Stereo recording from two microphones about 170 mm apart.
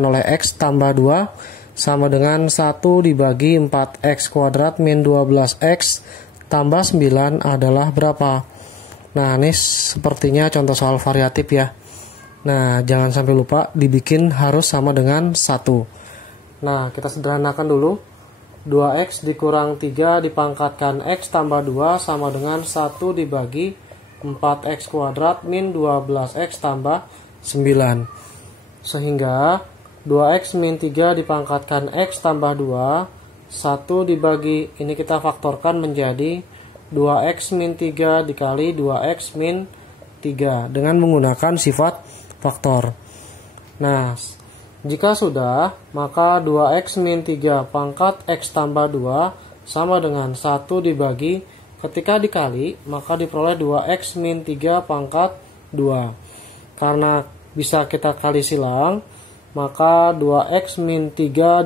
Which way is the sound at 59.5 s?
30° left (ahead or behind).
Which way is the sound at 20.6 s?
30° left (ahead or behind).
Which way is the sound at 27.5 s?
55° left (ahead or behind).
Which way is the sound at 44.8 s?
25° left (ahead or behind).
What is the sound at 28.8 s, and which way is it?
Speech, 20° left (ahead or behind).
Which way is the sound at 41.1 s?
55° left (ahead or behind).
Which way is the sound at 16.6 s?
30° left (ahead or behind).